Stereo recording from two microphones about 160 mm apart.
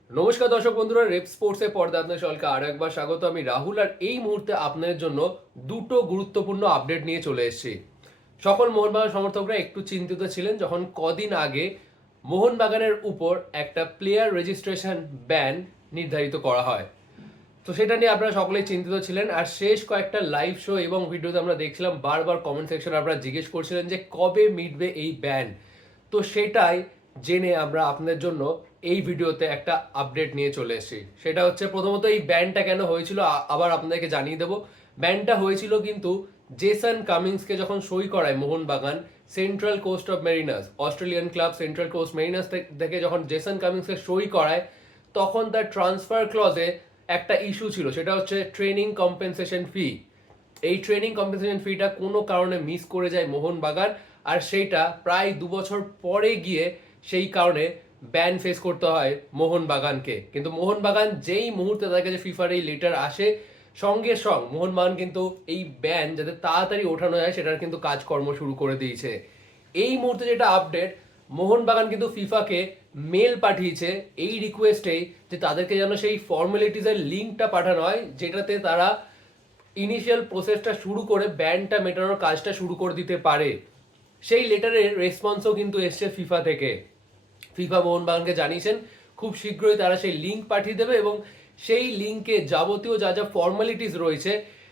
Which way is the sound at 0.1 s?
10° right (ahead or behind).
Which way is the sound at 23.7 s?
5° right (ahead or behind).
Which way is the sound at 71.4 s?
10° right (ahead or behind).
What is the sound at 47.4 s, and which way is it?
Speech, 10° right (ahead or behind).